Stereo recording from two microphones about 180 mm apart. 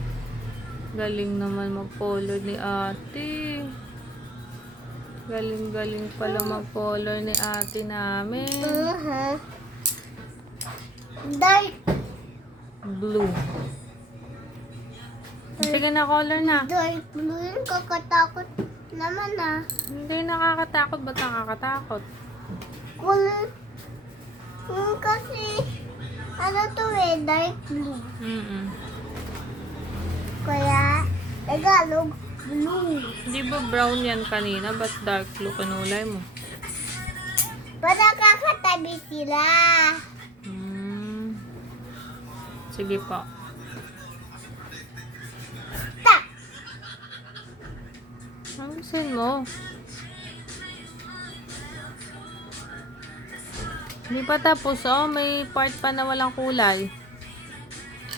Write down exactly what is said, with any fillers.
Galing naman mag-polo ni ate. Galing-galing pala mag-polo ni ate namin. Uh-huh. Dark blue. Sige na, color na. Dark blue yun, kakatakot naman ah. Hindi nakakatakot. Ba't nakakatakot? Color. Hmm, kasi ano to eh, dark blue. Mm-mm. Kaya, Tagalog, blue. Di ba brown yan kanina? Ba't dark blue kanulay mo? Para kakatabi sila. Hmm. Sige po. Stop! Ang gusin mo? Hindi pa tapos, oh. May part pa na walang kulay.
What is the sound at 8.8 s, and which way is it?
A child's voice, 5° right (ahead or behind).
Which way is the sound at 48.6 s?
20° left (ahead or behind).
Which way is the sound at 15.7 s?
20° left (ahead or behind).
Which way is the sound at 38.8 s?
35° left (ahead or behind).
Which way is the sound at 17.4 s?
Centre (ahead or behind).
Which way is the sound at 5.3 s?
10° left (ahead or behind).